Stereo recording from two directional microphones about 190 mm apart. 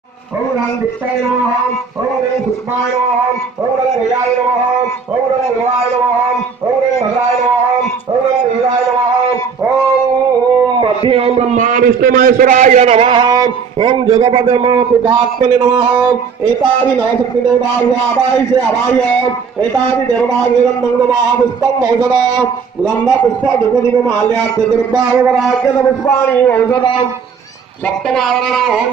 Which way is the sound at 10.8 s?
25° right (ahead or behind).